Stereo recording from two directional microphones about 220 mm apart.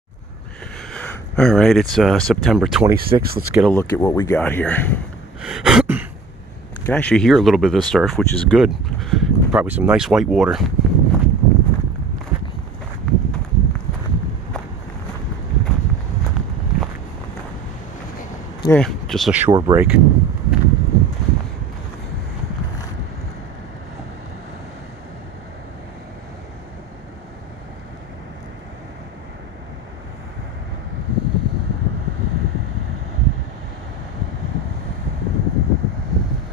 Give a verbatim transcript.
All right, it's uh, September twenty-sixth. Let's get a look at what we got here. You can actually hear a little bit of the surf, which is good. Probably some nice white water. Yeah, just a shore break.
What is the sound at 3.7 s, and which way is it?
Speech, 10° left (ahead or behind).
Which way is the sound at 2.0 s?
Centre (ahead or behind).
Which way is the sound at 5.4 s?
5° right (ahead or behind).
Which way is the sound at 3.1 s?
25° right (ahead or behind).